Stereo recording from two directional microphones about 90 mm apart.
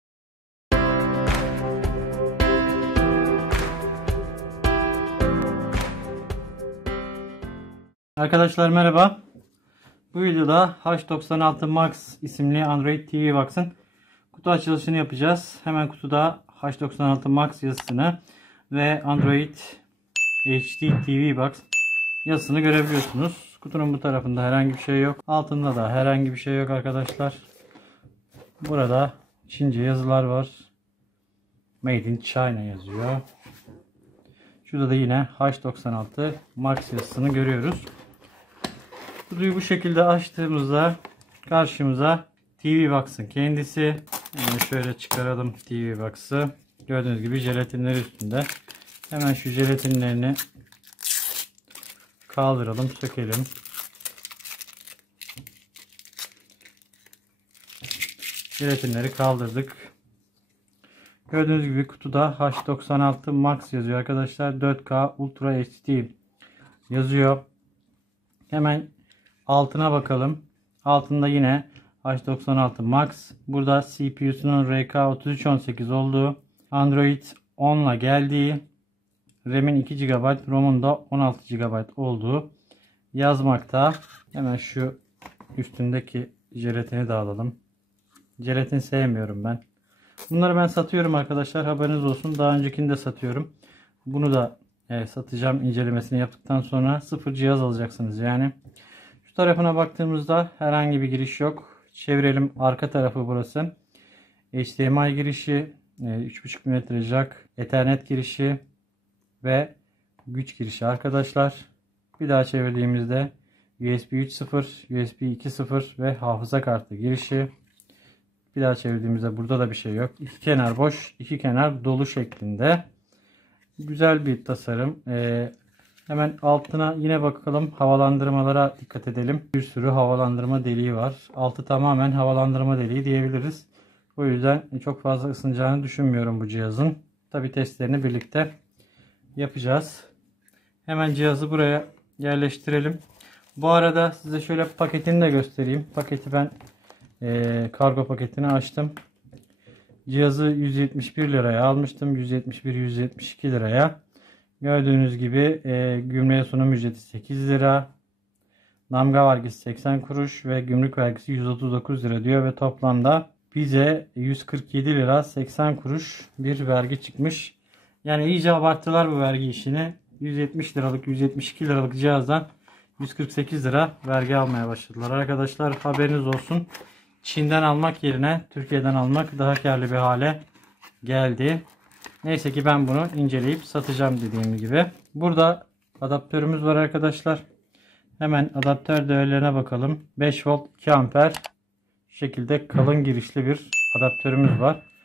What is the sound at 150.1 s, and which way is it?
Speech, 40° right (ahead or behind).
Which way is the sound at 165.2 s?
30° right (ahead or behind).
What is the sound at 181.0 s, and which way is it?
Speech, centre (ahead or behind).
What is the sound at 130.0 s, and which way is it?
Speech, 45° right (ahead or behind).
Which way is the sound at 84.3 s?
50° right (ahead or behind).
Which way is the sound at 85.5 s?
35° right (ahead or behind).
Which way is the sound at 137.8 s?
45° right (ahead or behind).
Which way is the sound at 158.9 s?
35° right (ahead or behind).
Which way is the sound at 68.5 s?
35° right (ahead or behind).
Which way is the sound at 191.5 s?
Centre (ahead or behind).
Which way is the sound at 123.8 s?
30° right (ahead or behind).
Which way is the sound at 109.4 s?
35° right (ahead or behind).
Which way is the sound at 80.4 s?
40° right (ahead or behind).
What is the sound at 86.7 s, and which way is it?
Speech, 25° right (ahead or behind).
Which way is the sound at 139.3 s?
55° right (ahead or behind).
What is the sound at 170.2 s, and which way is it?
Speech, 25° right (ahead or behind).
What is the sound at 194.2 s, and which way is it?
Speech, 25° right (ahead or behind).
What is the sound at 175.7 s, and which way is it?
Speech, 5° left (ahead or behind).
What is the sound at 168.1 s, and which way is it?
Speech, 20° right (ahead or behind).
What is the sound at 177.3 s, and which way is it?
Speech, 5° left (ahead or behind).